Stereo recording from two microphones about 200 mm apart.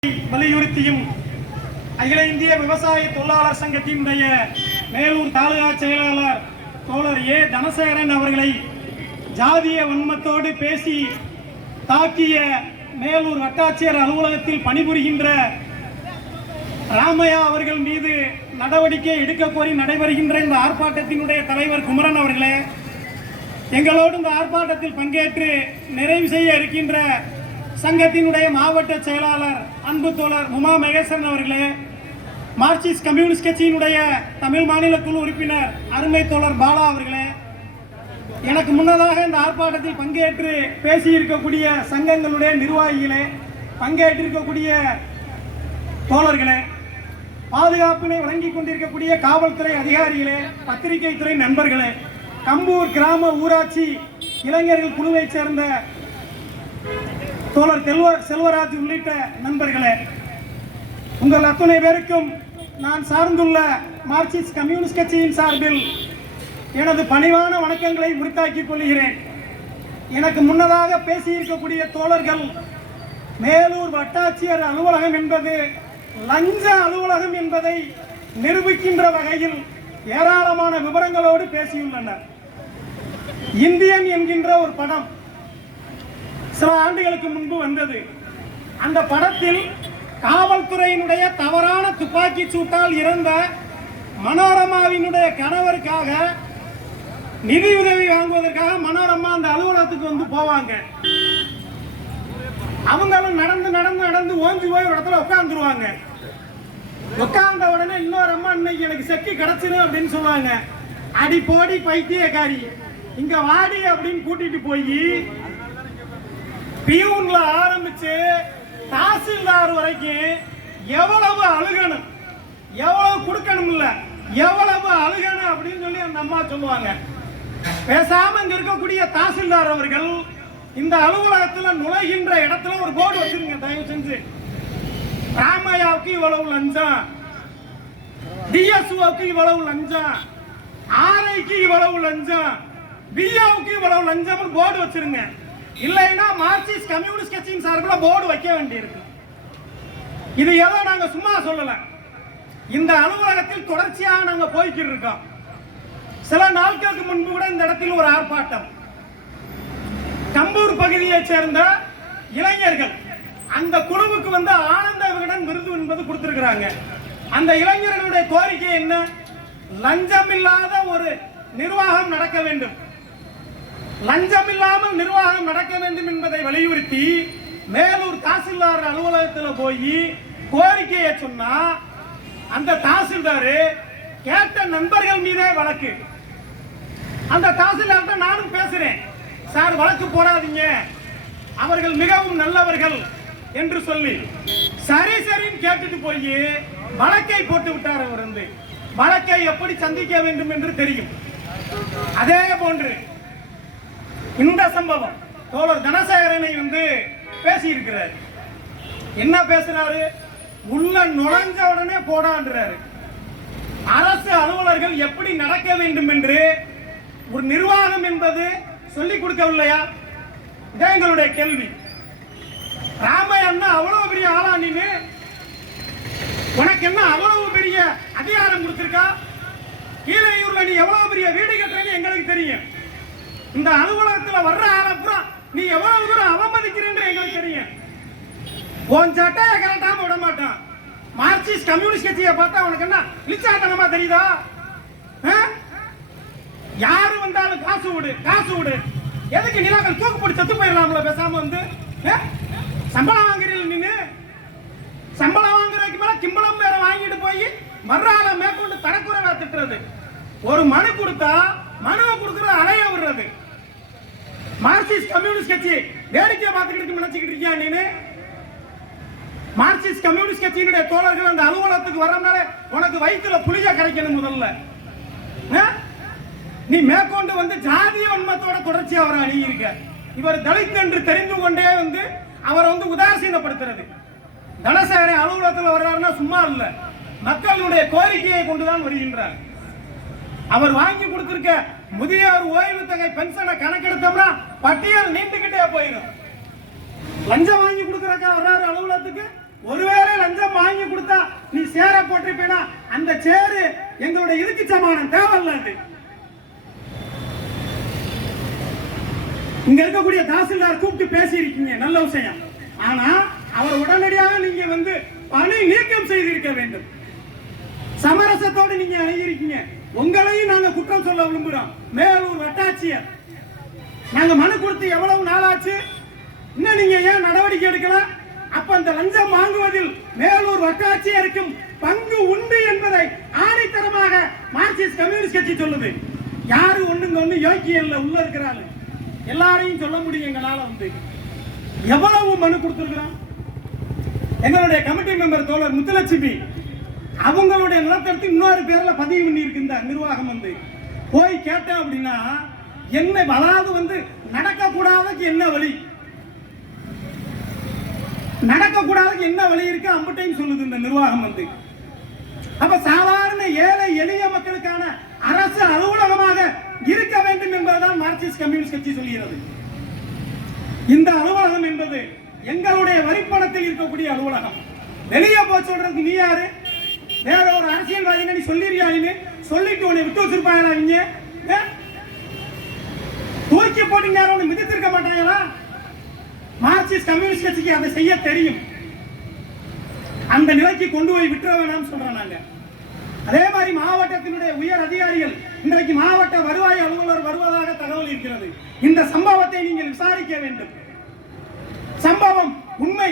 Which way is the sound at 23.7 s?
40° right (ahead or behind).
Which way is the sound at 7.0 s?
30° right (ahead or behind).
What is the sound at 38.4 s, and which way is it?
A man's voice, 45° right (ahead or behind).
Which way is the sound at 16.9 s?
30° right (ahead or behind).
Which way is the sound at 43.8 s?
30° right (ahead or behind).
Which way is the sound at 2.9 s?
30° right (ahead or behind).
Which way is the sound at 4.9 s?
35° right (ahead or behind).